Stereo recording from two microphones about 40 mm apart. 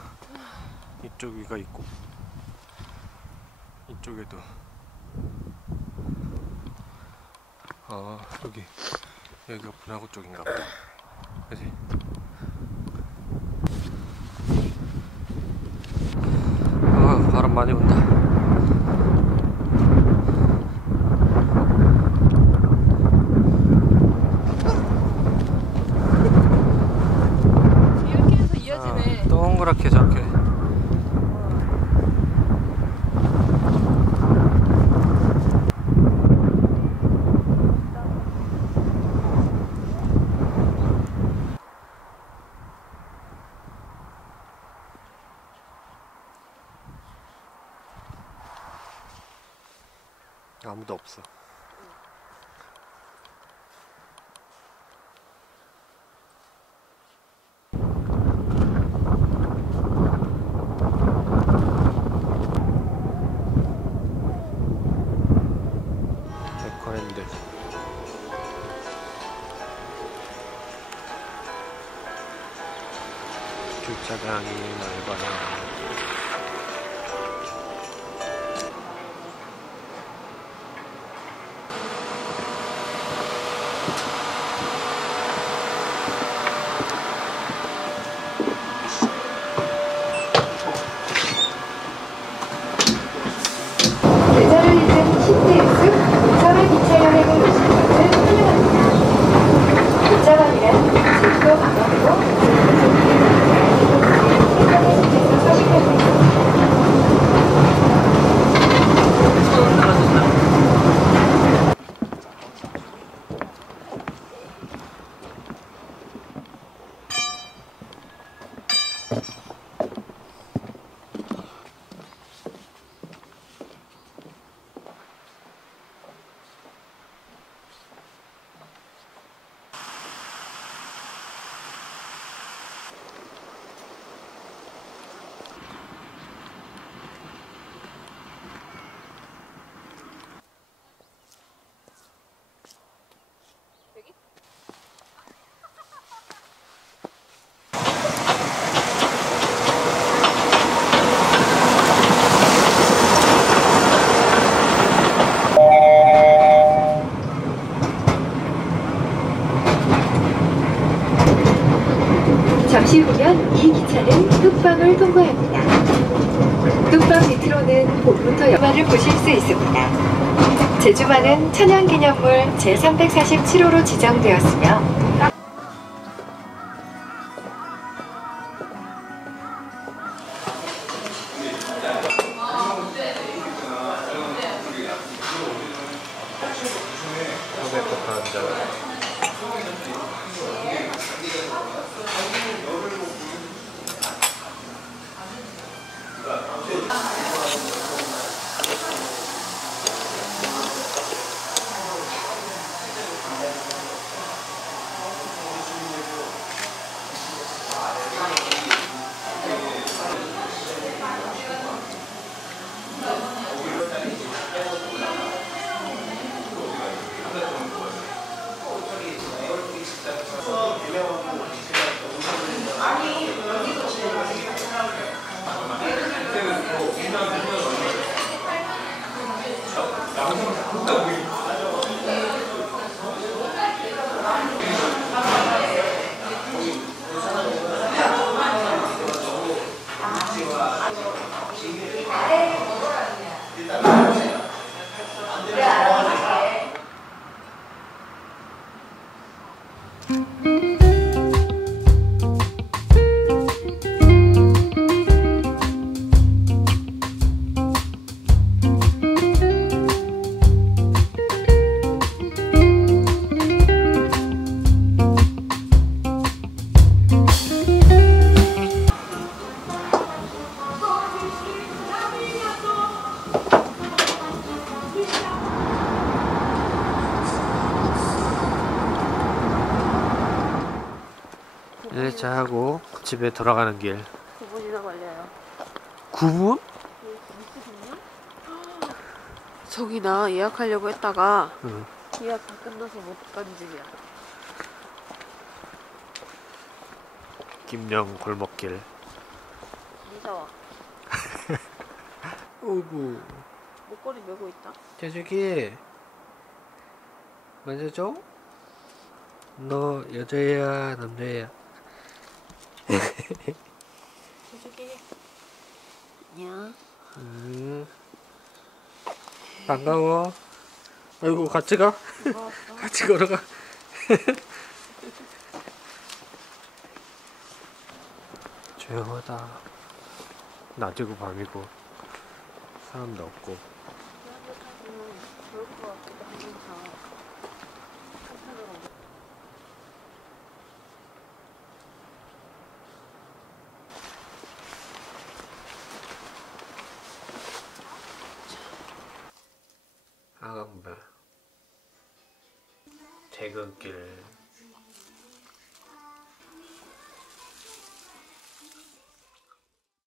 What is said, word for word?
이쪽이가 있고 이쪽에도 아 여기 여기가 분화구 쪽인가 보다. 그치? 아 바람 많이 분다. 이렇게 해서 이어지네. 아, 동그랗게 저렇게. 아무도 없어. 에코랜드. 주차장이 넓어요. 잠시 후면 이 기차는 뚝방을 통과합니다. 뚝방 밑으로는 봄부터 영화를 보실 수 있습니다. 제주만은 천연기념물 제삼백사십칠 호로 지정되었으며 일 일차 하고 집에 돌아가는 길. 구 분이나 걸려요. 구 분? 저기 나 예약하려고 했다가 응. 예약 다 끝나서 못 간 집이야. 김영 골목길. 무서워. 어구. 목걸이 메고 있다. 재석이 만져줘? 너 여자야 남자야? 재석이 안녕. 음. 반가워. 아이고 같이 가. 같이 걸어가. 조용하다. 낮이고 밤이고 사람도 없고. 하강별 퇴근길.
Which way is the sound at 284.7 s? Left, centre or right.
Right.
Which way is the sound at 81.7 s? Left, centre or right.
Centre.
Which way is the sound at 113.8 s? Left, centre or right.
Centre.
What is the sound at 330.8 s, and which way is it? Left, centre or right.
Speech, centre.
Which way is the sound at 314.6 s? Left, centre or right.
Centre.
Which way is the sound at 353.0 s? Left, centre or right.
Centre.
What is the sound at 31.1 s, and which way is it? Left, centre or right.
Vehicle, centre.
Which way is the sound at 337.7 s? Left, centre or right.
Centre.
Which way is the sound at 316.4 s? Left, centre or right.
Centre.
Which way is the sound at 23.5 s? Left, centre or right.
Centre.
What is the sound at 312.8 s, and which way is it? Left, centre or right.
Speech, centre.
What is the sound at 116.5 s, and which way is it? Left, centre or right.
Boat, centre.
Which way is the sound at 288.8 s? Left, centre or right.
Centre.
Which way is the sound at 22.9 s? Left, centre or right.
Centre.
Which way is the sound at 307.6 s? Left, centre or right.
Centre.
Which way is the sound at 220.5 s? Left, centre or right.
Centre.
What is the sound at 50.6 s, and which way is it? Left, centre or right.
Speech, centre.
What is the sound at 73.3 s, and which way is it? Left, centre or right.
Music, centre.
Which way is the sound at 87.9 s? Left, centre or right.
Centre.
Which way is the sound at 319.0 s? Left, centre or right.
Centre.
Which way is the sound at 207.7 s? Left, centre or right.
Centre.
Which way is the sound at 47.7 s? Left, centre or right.
Centre.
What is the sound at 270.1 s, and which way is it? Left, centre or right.
Music, centre.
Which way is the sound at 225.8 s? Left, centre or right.
Centre.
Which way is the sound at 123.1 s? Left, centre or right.
Centre.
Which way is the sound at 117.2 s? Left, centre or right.
Centre.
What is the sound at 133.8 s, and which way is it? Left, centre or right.
Stream, centre.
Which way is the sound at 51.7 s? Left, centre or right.
Centre.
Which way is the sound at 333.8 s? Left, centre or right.
Centre.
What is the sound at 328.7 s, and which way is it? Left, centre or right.
Speech, centre.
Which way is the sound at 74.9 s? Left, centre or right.
Centre.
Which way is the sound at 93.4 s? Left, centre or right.
Centre.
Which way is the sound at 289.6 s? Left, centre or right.
Centre.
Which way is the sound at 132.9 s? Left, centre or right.
Centre.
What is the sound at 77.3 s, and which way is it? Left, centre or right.
Music, centre.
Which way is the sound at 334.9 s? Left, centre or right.
Centre.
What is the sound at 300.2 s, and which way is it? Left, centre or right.
Speech, centre.